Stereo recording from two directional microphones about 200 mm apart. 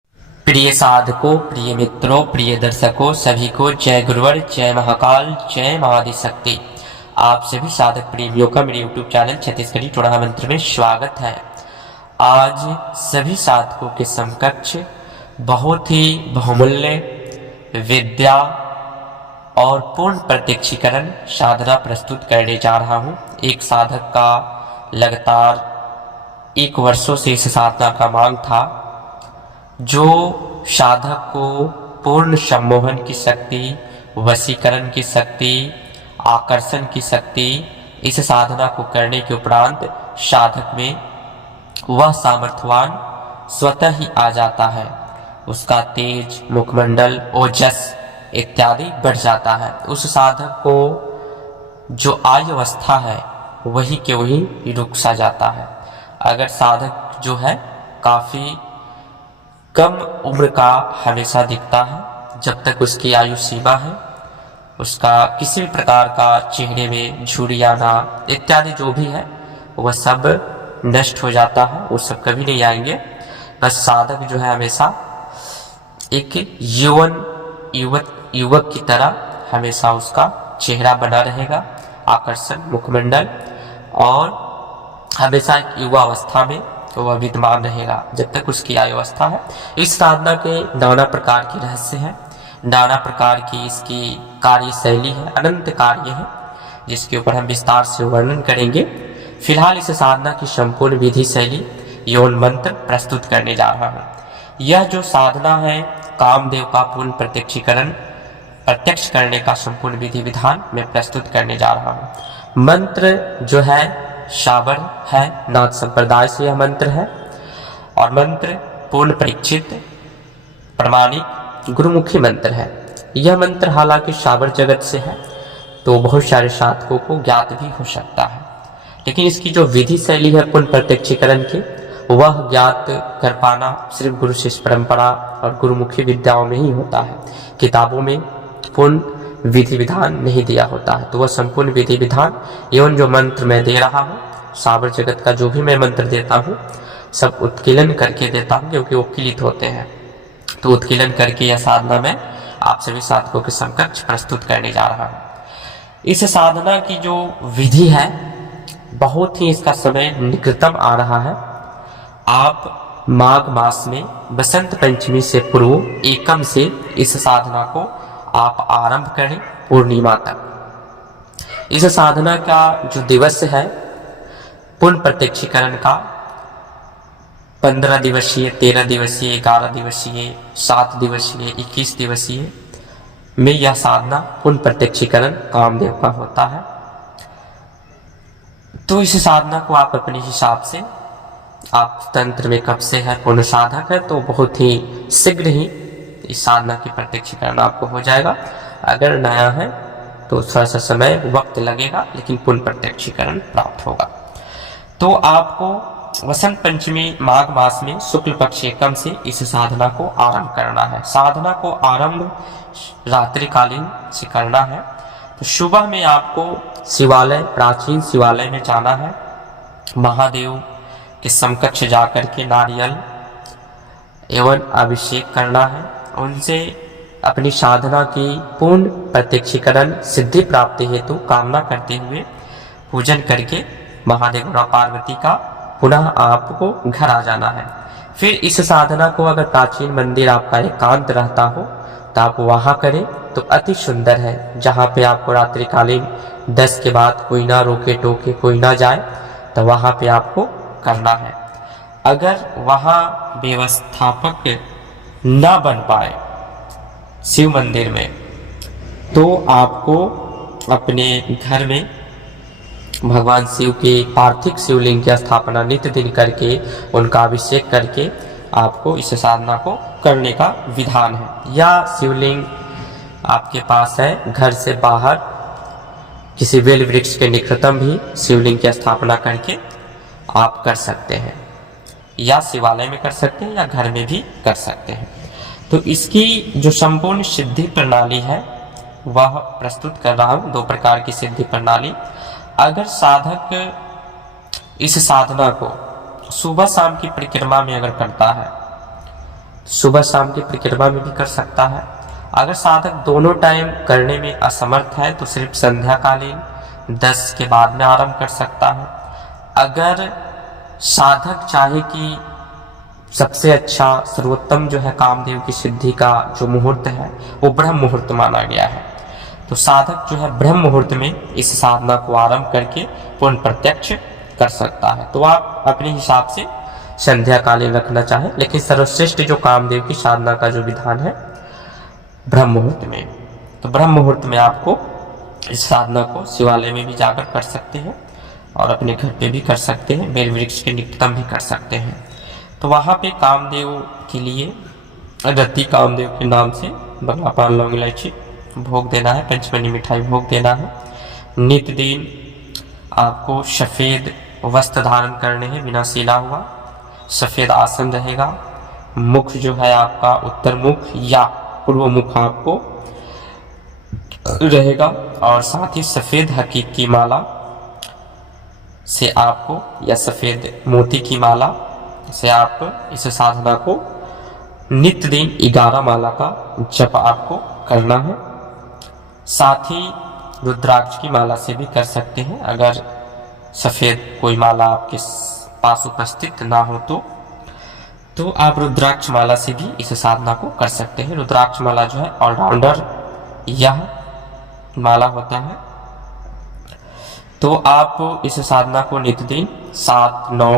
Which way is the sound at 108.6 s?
25° right (ahead or behind).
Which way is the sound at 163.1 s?
20° right (ahead or behind).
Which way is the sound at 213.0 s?
25° right (ahead or behind).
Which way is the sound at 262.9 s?
25° right (ahead or behind).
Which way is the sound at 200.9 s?
20° right (ahead or behind).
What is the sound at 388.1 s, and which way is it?
A man's voice, 30° right (ahead or behind).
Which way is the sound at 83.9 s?
25° right (ahead or behind).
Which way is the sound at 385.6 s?
20° right (ahead or behind).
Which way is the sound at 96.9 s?
25° right (ahead or behind).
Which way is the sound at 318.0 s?
30° right (ahead or behind).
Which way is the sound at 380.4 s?
25° right (ahead or behind).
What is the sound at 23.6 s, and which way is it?
A man's voice, 25° right (ahead or behind).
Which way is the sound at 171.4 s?
20° right (ahead or behind).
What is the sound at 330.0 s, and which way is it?
A man's voice, 20° right (ahead or behind).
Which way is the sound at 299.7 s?
20° right (ahead or behind).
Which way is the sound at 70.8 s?
25° right (ahead or behind).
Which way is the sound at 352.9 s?
30° right (ahead or behind).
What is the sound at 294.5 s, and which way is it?
Speech, 25° right (ahead or behind).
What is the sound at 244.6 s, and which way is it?
A man's voice, 20° right (ahead or behind).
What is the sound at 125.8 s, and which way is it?
A man's voice, 15° right (ahead or behind).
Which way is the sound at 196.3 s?
25° right (ahead or behind).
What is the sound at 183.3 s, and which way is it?
A man's voice, 25° right (ahead or behind).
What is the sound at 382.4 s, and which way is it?
A man's voice, 30° right (ahead or behind).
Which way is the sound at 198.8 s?
25° right (ahead or behind).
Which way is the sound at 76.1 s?
25° right (ahead or behind).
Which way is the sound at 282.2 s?
25° right (ahead or behind).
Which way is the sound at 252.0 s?
25° right (ahead or behind).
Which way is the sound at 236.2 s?
20° right (ahead or behind).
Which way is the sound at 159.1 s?
25° right (ahead or behind).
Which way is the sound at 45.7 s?
30° right (ahead or behind).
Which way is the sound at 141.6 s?
20° right (ahead or behind).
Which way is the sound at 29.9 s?
25° right (ahead or behind).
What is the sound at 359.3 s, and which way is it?
A man's voice, 30° right (ahead or behind).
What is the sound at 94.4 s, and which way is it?
A man's voice, 25° right (ahead or behind).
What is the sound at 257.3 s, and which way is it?
A man's voice, 30° right (ahead or behind).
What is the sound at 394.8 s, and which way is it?
A man's voice, 30° right (ahead or behind).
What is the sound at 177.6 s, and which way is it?
A man's voice, 25° right (ahead or behind).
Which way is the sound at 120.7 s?
25° right (ahead or behind).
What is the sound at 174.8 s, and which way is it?
A man's voice, 20° right (ahead or behind).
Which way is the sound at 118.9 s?
25° right (ahead or behind).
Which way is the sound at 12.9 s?
25° right (ahead or behind).